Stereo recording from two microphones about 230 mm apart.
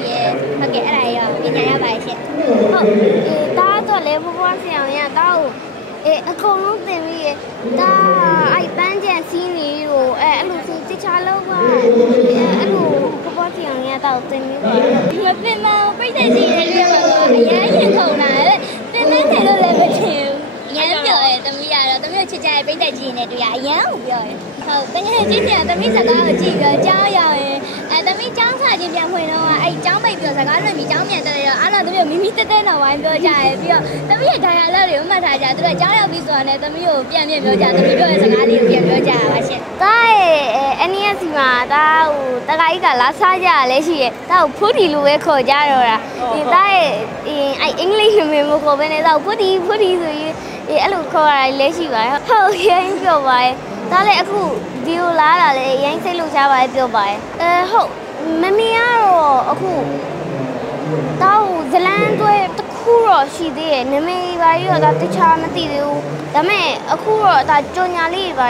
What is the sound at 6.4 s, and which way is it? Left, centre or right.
A child's voice, left.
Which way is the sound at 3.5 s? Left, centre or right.
Left.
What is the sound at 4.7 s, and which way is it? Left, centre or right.
Speech, left.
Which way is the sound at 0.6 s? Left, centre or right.
Right.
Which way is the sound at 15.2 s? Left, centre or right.
Right.